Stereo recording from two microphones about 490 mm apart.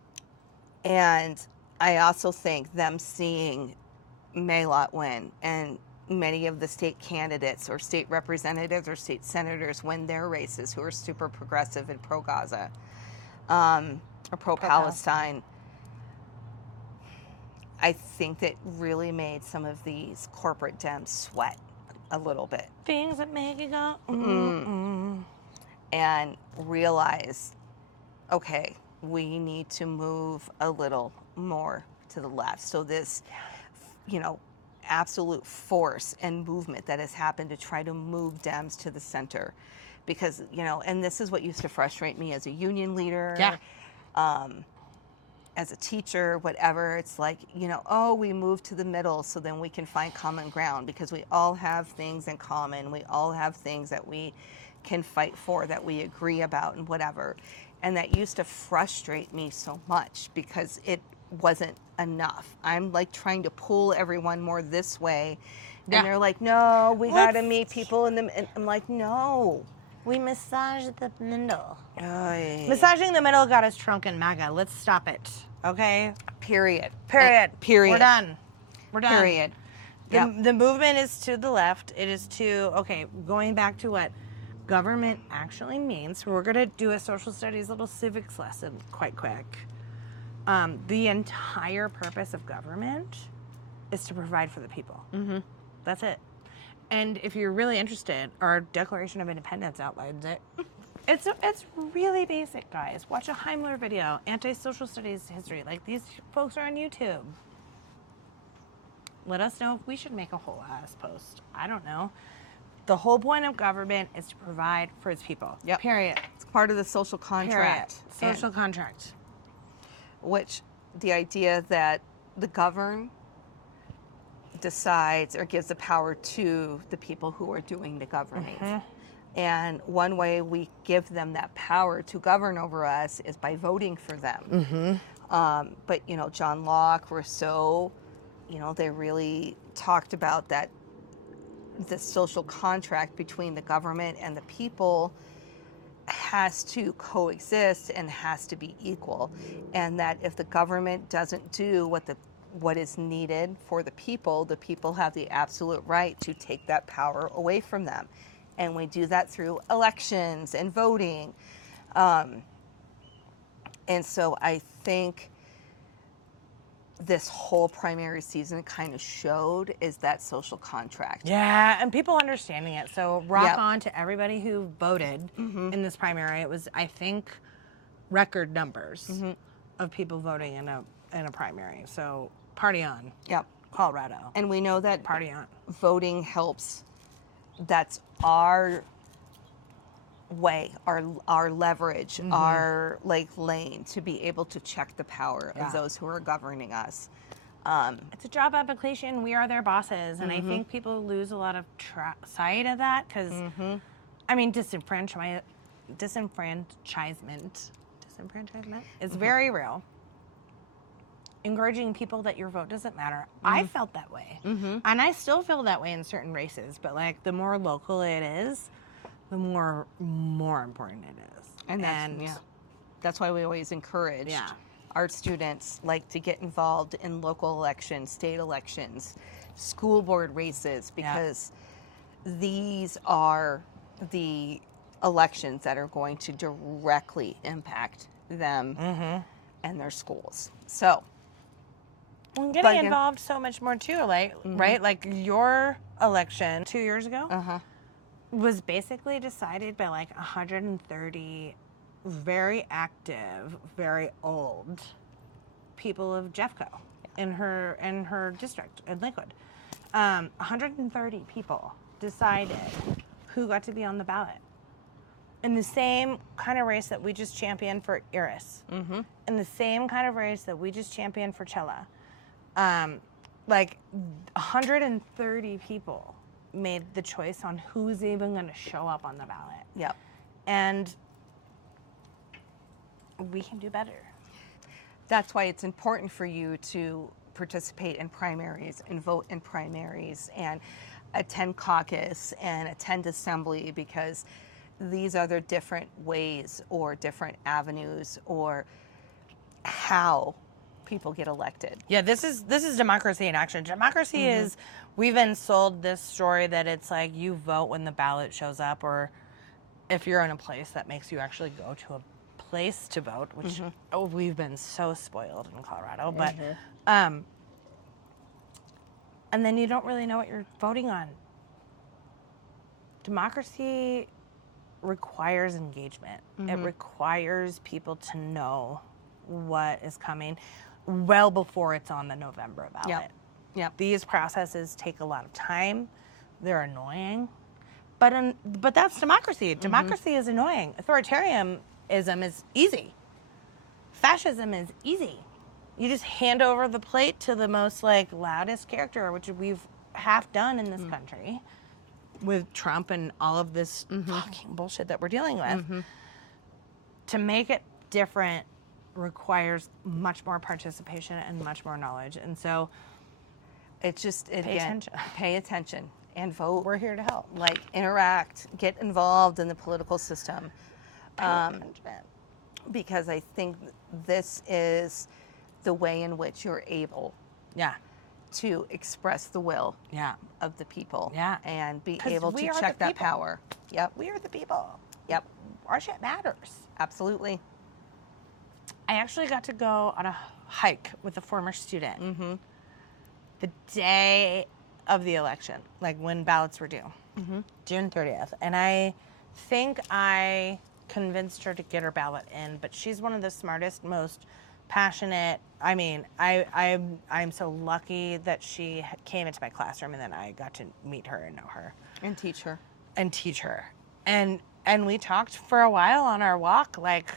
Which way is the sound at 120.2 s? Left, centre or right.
Left.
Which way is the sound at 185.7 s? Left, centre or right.
Left.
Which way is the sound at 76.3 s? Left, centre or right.
Left.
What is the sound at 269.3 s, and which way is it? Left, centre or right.
A woman's voice, right.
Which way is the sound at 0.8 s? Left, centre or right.
Left.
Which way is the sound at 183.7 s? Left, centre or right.
Right.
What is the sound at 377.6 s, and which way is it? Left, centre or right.
A woman's voice, right.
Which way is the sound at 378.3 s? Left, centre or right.
Left.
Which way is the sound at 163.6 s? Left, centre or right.
Left.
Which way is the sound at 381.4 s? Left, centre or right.
Left.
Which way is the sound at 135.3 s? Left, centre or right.
Left.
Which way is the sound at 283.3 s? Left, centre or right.
Right.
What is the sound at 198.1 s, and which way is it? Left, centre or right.
Speech, right.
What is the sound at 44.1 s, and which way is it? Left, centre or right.
Speech, left.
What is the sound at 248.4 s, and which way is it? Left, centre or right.
A woman's voice, right.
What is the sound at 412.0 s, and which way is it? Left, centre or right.
Speech, left.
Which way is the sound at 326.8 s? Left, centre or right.
Right.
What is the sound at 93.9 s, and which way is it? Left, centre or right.
Speech, right.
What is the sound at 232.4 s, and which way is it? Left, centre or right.
Speech, left.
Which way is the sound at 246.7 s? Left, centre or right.
Right.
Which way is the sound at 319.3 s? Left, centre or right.
Right.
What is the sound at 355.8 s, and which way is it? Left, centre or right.
A woman's voice, right.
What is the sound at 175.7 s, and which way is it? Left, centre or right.
A woman's voice, right.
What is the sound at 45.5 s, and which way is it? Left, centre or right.
Speech, left.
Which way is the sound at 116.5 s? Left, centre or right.
Left.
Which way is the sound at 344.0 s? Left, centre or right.
Right.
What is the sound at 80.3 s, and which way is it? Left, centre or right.
Speech, right.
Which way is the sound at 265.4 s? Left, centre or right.
Right.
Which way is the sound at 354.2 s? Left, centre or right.
Right.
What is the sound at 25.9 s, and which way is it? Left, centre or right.
A woman's voice, left.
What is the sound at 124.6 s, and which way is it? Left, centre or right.
A woman's voice, left.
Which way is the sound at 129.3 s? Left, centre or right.
Left.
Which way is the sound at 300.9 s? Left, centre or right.
Left.